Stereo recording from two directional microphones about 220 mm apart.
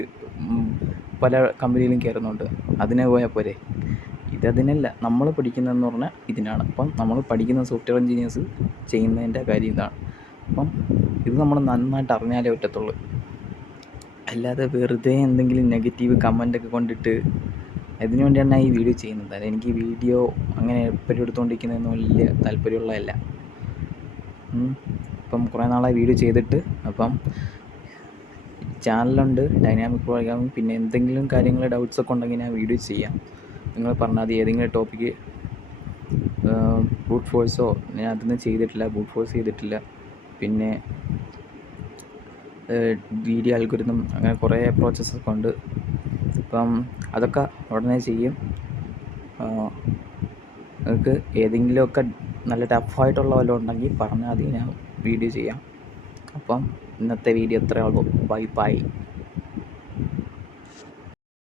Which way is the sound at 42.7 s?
5° right (ahead or behind).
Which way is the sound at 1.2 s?
10° right (ahead or behind).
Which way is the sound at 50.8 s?
5° right (ahead or behind).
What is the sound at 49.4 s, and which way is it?
Speech, 10° right (ahead or behind).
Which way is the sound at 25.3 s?
5° right (ahead or behind).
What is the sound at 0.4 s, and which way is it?
Speech, 20° right (ahead or behind).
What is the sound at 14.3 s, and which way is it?
Speech, 5° left (ahead or behind).